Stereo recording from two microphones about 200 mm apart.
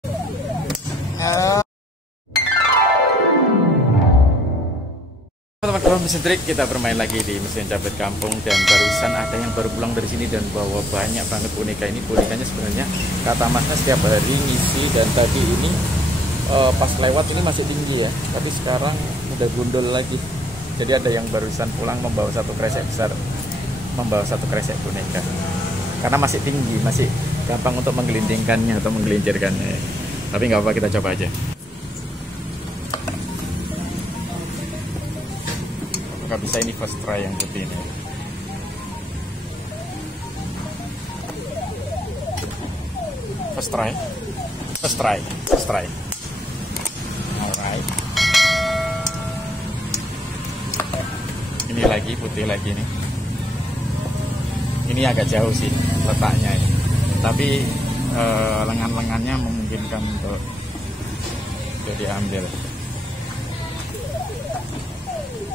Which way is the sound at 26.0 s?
15° right (ahead or behind).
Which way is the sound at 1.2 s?
15° left (ahead or behind).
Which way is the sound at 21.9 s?
15° right (ahead or behind).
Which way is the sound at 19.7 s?
20° right (ahead or behind).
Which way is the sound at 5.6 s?
Centre (ahead or behind).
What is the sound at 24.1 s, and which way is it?
Speech, 15° right (ahead or behind).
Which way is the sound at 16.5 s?
25° right (ahead or behind).